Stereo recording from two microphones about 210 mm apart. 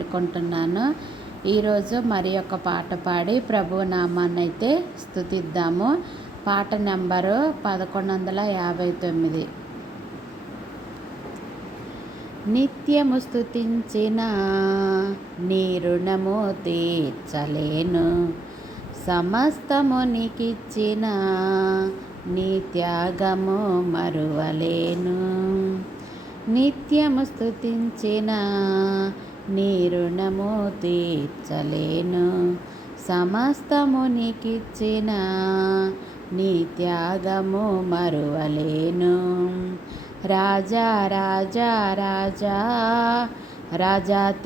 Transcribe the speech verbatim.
వేడుకుంటున్నాను. ఈరోజు మరి ఒక పాట పాడి ప్రభు నామాన్ని అయితే స్తుతిద్దాము. పాట నెంబరు పదకొండు వందల యాభై తొమ్మిది. నిత్యము స్తుతించిన నీ రుణము తీర్చలేను, సమస్తము నీకిచ్చిన నీ త్యాగము మరువలేను. నిత్యము స్తుతించిన నీ రుణము తీర్చలేను, సమస్తము నీకిచ్చిన నీ త్యాగము మరువలేను. రాజా రాజా రాజా రాజా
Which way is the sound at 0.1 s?
25° right (ahead or behind).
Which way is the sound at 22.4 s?
15° right (ahead or behind).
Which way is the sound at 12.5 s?
15° right (ahead or behind).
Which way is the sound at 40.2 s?
15° right (ahead or behind).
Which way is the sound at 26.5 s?
15° right (ahead or behind).